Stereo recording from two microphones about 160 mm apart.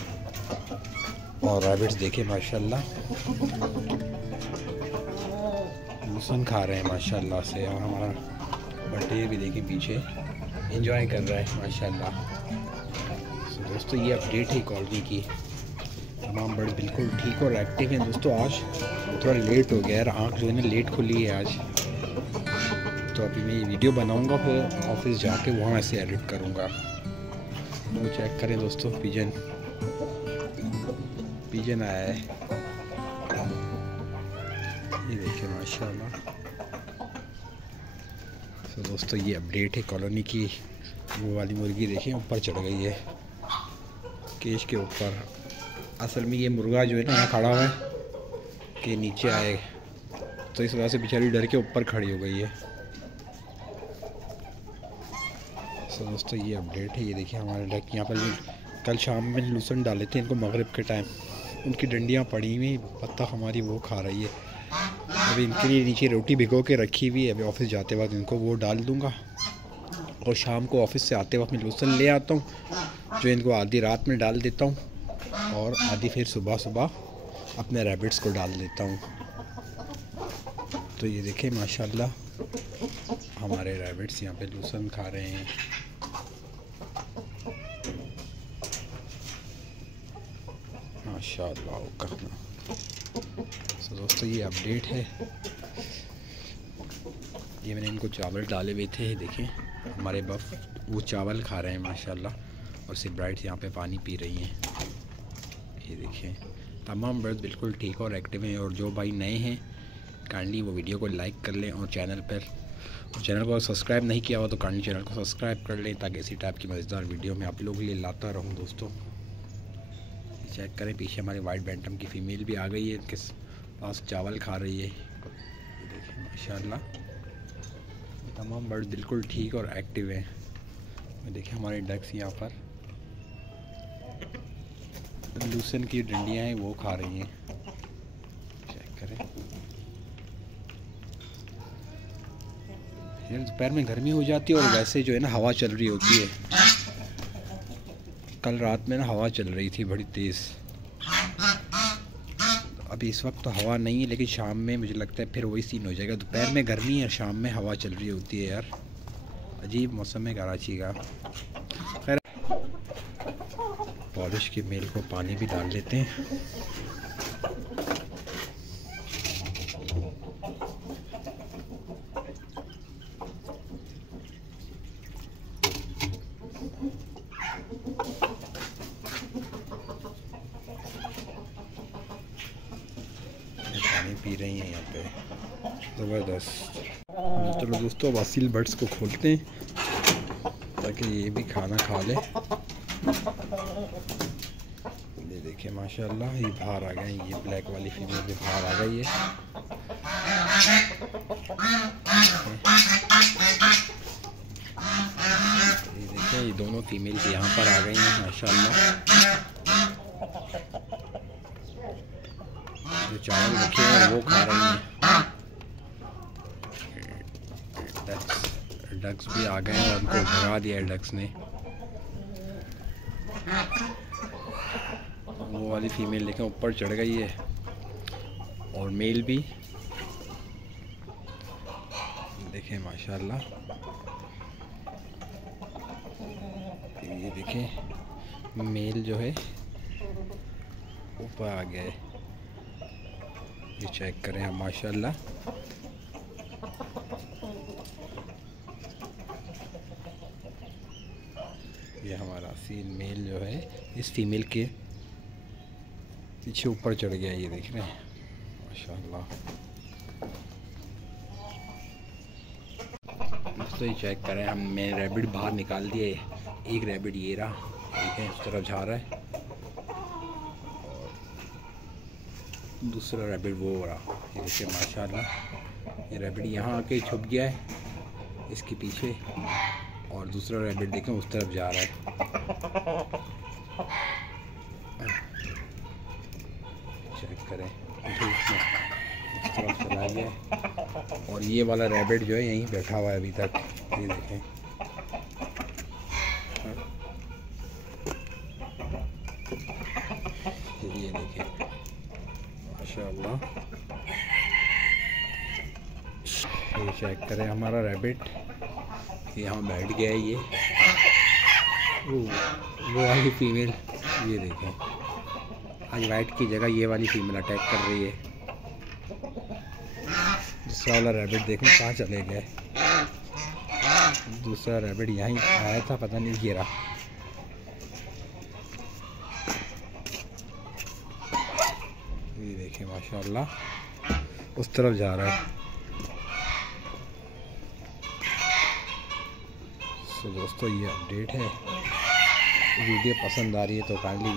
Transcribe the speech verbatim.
और रैबिट्स देखिए माशाल्लाह लहसुन खा रहे हैं माशाल्लाह से। और हमारा बट्टे भी देखिए पीछे एंजॉय कर रहा है माशाल्लाह। तो दोस्तों ये अपडेट है कॉलोनी की, तमाम बर्ड बिल्कुल ठीक और एक्टिव हैं दोस्तों। आज थोड़ा लेट हो गया यार, आँख जो है ना लेट खुली है आज, तो अभी मैं ये वीडियो बनाऊंगा, फिर ऑफिस जाके वहाँ ऐसे एडिट करूँगा। वो चेक करें दोस्तों, पिजन पिजन आया है, ये देखिए माशाल्लाह। तो दोस्तों ये अपडेट है कॉलोनी की। वो वाली मुर्गी देखिए ऊपर चढ़ गई है केज के ऊपर। असल में ये मुर्गा जो है ना यहाँ खड़ा हुआ है कि नीचे आए, तो इस वजह से बेचारी डर के ऊपर खड़ी हो गई है। तो दोस्तों ये अपडेट है। ये देखिए हमारे डक यहाँ पर कल शाम में लूसन डाले थे इनको मगरिब के टाइम, उनकी डंडियाँ पड़ी हुई, पत्ता हमारी वो खा रही है। अभी इनके लिए नीचे रोटी भिगो के रखी हुई है, अभी ऑफिस जाते वक्त इनको वो डाल दूँगा। और शाम को ऑफिस से आते वक्त मैं लूसन ले आता हूँ, जो इनको आधी रात में डाल देता हूँ और आधी फिर सुबह सुबह अपने रैबिट्स को डाल देता हूँ। तो ये देखें माशाल्लाह हमारे रैबिट्स यहाँ पे लूसन खा रहे हैं। माशाल्लाह कहना। तो दोस्तों ये अपडेट है। ये मैंने इनको चावल डाले हुए थे, देखें हमारे बफ वो चावल खा रहे हैं माशाल्लाह, और सिर्फ ब्राइट्स यहाँ पे पानी पी रही हैं। ये देखें तमाम बर्ड्स बिल्कुल ठीक और एक्टिव हैं। और जो भाई नए हैं काइंडली वो वीडियो को लाइक कर लें, और चैनल पर और चैनल को सब्सक्राइब नहीं किया हुआ तो काइंडली चैनल को सब्सक्राइब कर लें, ताकि इसी टाइप की मज़ेदार वीडियो मैं आप लोगों के लिए लाता रहूं दोस्तों। चेक करें पीछे हमारी वाइट बैंटम की फ़ीमेल भी आ गई है, इनके पास चावल खा रही है। देखिए माशाल्लाह तमाम बर्ड बिल्कुल ठीक और एक्टिव हैं। देखिए हमारे डक्स यहाँ पर लूसन की डंडियाँ हैं वो खा रही हैं, चेक करें। दोपहर में गर्मी हो जाती है और वैसे जो है ना हवा चल रही होती है। कल रात में ना हवा चल रही थी बड़ी तेज़, अभी इस वक्त तो हवा नहीं है, लेकिन शाम में मुझे लगता है फिर वही सीन हो जाएगा। दोपहर में गर्मी है, शाम में हवा चल रही होती है यार, अजीब मौसम है कराची का। खैर पॉलिश के मेल को पानी भी डाल लेते हैं। पानी पी रही हैं यहाँ पे, ज़बरदस्त। चलो दोस्तों, अब सील बर्ड्स को खोलते हैं ताकि ये भी खाना खा ले। ये देखिए माशाल्लाह, ये बाहर आ गए। ये ब्लैक वाली फीमेल भी बाहर आ गई है। ये देखिए, ये दोनों फीमेल भी यहाँ पर आ गई हैं माशाल्लाह। जो चावल रखे हैं वो खा रही हैं। डक्स डक्स भी आ गए और उनको भगा दिया डक्स ने। वो वाली फीमेल लेकर ऊपर चढ़ गई है और मेल भी देखें माशाल्लाह। ये देखें, मेल जो है ऊपर आ गया है। ये चेक करें आप माशाल्लाह। ये हमारा सील मेल जो है इस फीमेल के पीछे ऊपर चढ़ गया। ये देख रहे हैं माशाल्लाह। तो ये चेक करें, हमने रैबिट बाहर निकाल दिए। एक रैबिट ये रहा, देखें उस तरफ जा रहा है, और दूसरा रैबिट वो रहा। ये देखिए माशाल्लाह, ये रैबिट यहाँ आके छुप गया है इसके पीछे, और दूसरा रैबिट देखें उस तरफ जा रहा है। चेक करें, उस तरफ चला गया, और ये वाला रैबिट जो है यहीं बैठा हुआ है अभी तक। ये देखें, ये देखें माशाल्लाह। ये चेक करें, हमारा रैबिट यहाँ बैठ गया है। ये वो, वो वाली फीमेल, ये देखें, आज वाइट की जगह ये वाली फीमेल अटैक कर रही है। दूसरा वाला रैबिट देखें कहाँ चले गए। दूसरा रैबिट यहीं आया था, पता नहीं गिरा। ये देखें माशाल्लाह, उस तरफ जा रहा है। तो दोस्तों, ये अपडेट है। वीडियो पसंद आ रही है तो काइंडली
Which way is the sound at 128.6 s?
15° left (ahead or behind).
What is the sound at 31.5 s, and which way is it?
Speech, 5° left (ahead or behind).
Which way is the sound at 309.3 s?
10° left (ahead or behind).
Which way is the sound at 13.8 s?
5° left (ahead or behind).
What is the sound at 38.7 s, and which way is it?
Speech, 25° left (ahead or behind).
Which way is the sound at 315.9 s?
10° left (ahead or behind).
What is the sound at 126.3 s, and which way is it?
Speech, 15° left (ahead or behind).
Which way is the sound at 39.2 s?
15° left (ahead or behind).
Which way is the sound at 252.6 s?
5° left (ahead or behind).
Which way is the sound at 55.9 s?
20° left (ahead or behind).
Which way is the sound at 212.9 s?
30° right (ahead or behind).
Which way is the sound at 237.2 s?
5° left (ahead or behind).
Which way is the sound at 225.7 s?
5° left (ahead or behind).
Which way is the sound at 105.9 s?
10° left (ahead or behind).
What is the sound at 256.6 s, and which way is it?
Speech, 5° left (ahead or behind).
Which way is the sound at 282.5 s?
15° right (ahead or behind).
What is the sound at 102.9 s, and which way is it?
Speech, 5° left (ahead or behind).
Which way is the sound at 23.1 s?
5° left (ahead or behind).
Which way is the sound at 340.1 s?
15° left (ahead or behind).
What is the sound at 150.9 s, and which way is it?
Goose, 40° left (ahead or behind).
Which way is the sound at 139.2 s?
55° left (ahead or behind).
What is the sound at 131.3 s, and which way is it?
Speech, 5° left (ahead or behind).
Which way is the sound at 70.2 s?
5° left (ahead or behind).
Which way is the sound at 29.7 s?
Centre (ahead or behind).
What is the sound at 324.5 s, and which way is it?
Speech, 10° left (ahead or behind).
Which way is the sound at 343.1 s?
25° left (ahead or behind).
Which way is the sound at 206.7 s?
10° left (ahead or behind).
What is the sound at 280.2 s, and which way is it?
Speech, 5° left (ahead or behind).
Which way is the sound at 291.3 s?
15° left (ahead or behind).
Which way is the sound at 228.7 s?
10° left (ahead or behind).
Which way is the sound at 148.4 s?
10° left (ahead or behind).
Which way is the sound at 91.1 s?
5° right (ahead or behind).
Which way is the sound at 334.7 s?
15° left (ahead or behind).